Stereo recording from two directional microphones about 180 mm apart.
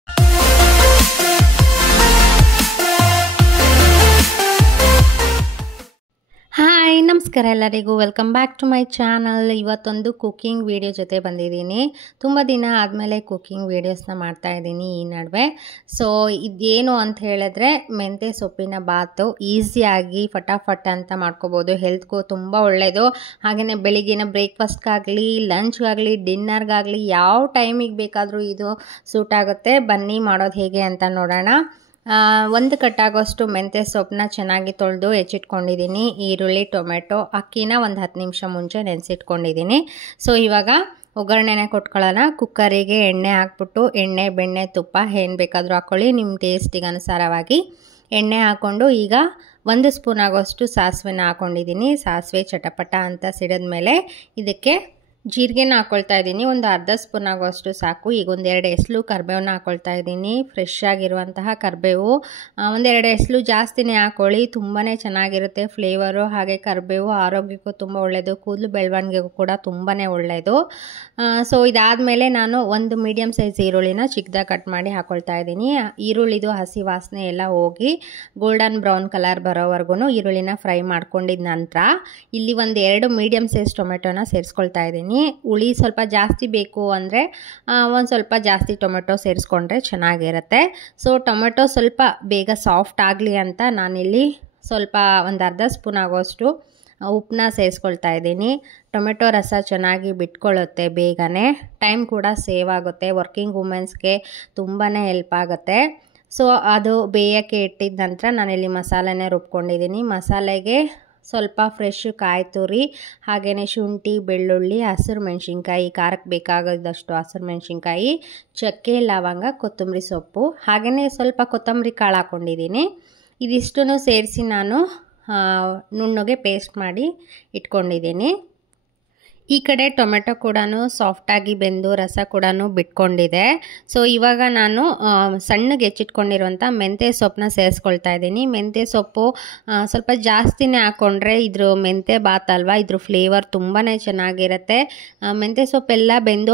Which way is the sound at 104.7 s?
40° right (ahead or behind).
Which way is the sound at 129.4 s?
50° right (ahead or behind).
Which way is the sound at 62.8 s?
40° right (ahead or behind).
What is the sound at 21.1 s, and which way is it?
A woman's voice, 30° right (ahead or behind).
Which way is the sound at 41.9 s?
35° right (ahead or behind).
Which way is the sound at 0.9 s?
Centre (ahead or behind).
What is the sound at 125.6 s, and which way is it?
Speech, 35° right (ahead or behind).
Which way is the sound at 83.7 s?
40° right (ahead or behind).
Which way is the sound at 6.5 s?
50° right (ahead or behind).